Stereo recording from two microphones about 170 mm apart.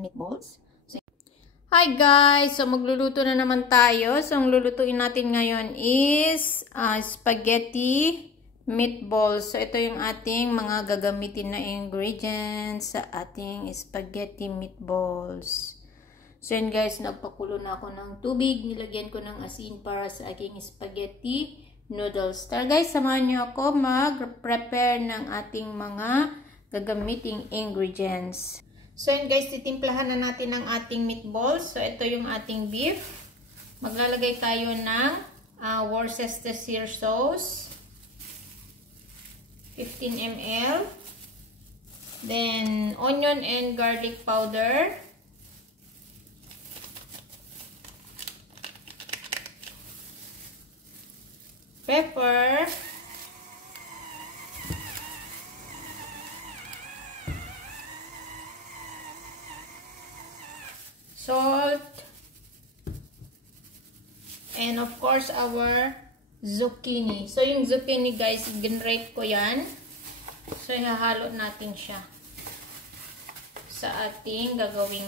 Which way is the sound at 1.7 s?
30° left (ahead or behind).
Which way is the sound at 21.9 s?
30° left (ahead or behind).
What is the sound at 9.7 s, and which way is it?
Speech, 20° left (ahead or behind).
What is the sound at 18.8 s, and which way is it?
A woman's voice, 30° left (ahead or behind).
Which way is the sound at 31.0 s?
45° right (ahead or behind).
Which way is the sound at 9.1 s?
20° left (ahead or behind).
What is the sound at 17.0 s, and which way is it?
Music, 25° left (ahead or behind).